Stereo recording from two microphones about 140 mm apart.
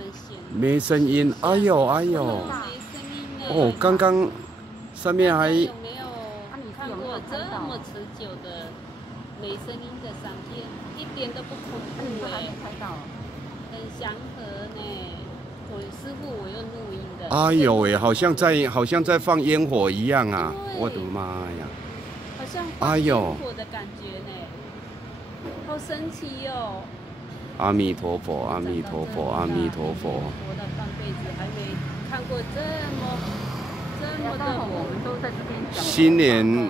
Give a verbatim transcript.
没声音，哎呦哎呦，哦，刚刚上面还有没有看过这么持久的没声音的商店，一点都不恐怖哎，很祥和呢。我师傅我用录音的。哎呦喂，好像在好像在放烟火一样啊！我的妈呀！好像放烟火的感觉呢，好神奇哦。 阿弥陀佛，阿弥陀佛，阿弥陀佛。活了半辈子还没看过这么这么的，我们都在这边讲。新年。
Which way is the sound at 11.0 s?
30° left (ahead or behind).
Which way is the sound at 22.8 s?
10° right (ahead or behind).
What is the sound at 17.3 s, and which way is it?
Speech, 10° right (ahead or behind).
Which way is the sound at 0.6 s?
10° right (ahead or behind).